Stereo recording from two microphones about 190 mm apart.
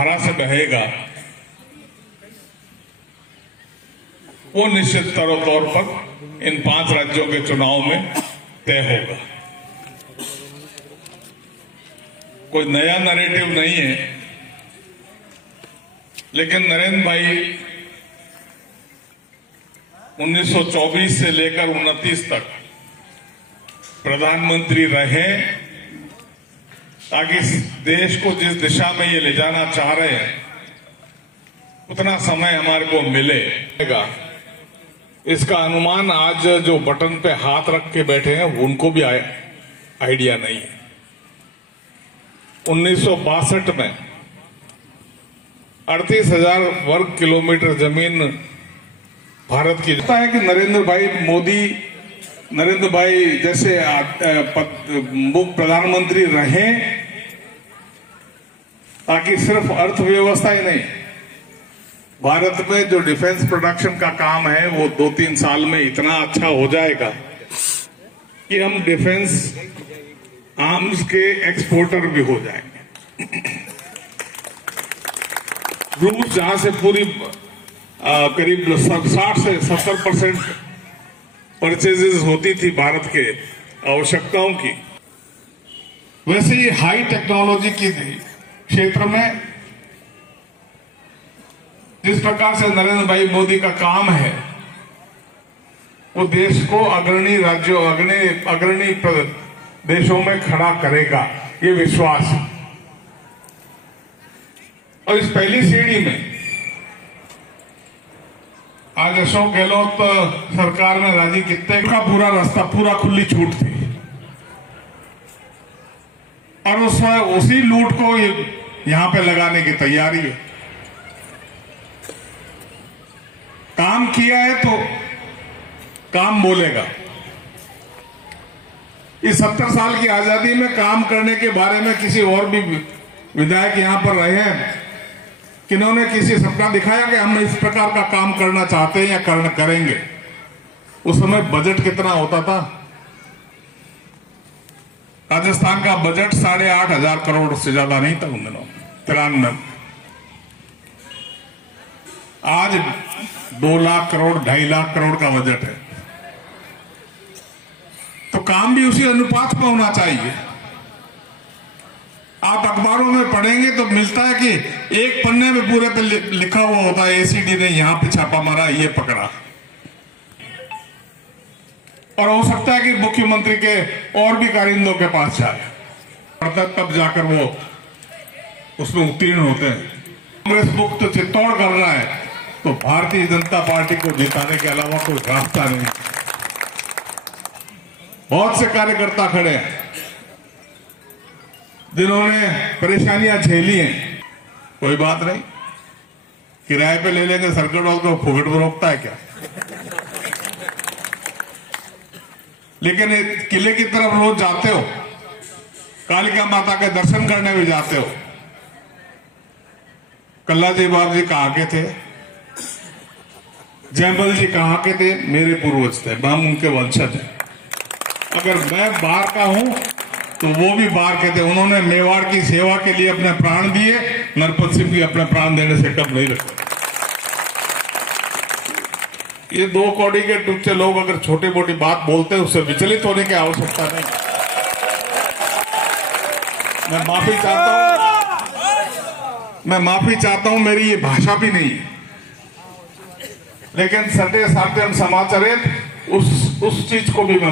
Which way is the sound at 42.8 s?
40° left (ahead or behind).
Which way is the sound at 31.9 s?
45° left (ahead or behind).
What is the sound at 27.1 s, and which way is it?
A man's voice, 40° left (ahead or behind).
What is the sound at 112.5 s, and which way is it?
Speech, 35° left (ahead or behind).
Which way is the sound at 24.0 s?
40° left (ahead or behind).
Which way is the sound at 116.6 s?
45° left (ahead or behind).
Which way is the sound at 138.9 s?
5° right (ahead or behind).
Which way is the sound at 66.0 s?
35° right (ahead or behind).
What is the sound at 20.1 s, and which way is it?
A man's voice, 45° left (ahead or behind).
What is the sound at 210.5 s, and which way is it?
A man's voice, 35° left (ahead or behind).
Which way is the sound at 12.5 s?
45° left (ahead or behind).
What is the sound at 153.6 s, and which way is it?
A man's voice, 40° left (ahead or behind).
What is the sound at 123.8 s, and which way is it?
A man's voice, 45° left (ahead or behind).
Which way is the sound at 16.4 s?
45° left (ahead or behind).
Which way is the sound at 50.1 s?
25° left (ahead or behind).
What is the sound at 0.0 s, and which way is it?
A man's voice, 45° left (ahead or behind).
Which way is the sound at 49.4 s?
40° left (ahead or behind).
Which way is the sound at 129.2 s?
35° left (ahead or behind).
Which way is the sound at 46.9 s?
75° left (ahead or behind).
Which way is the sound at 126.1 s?
35° left (ahead or behind).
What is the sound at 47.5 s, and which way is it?
A man's voice, 40° left (ahead or behind).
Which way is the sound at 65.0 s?
20° right (ahead or behind).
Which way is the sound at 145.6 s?
45° left (ahead or behind).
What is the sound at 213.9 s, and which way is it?
A man's voice, 40° left (ahead or behind).